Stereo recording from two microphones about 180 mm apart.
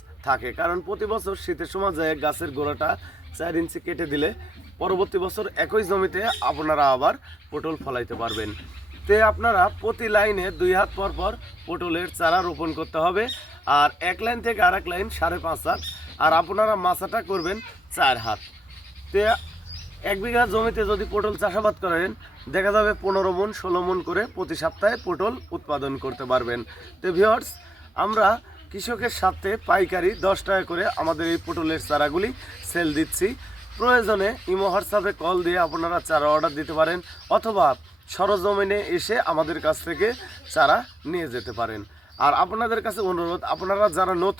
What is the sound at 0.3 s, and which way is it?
Speech, 15° right (ahead or behind).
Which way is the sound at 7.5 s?
Centre (ahead or behind).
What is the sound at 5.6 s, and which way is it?
Speech, 15° right (ahead or behind).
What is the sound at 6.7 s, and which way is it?
Speech, 20° right (ahead or behind).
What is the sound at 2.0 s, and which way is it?
Speech, 35° right (ahead or behind).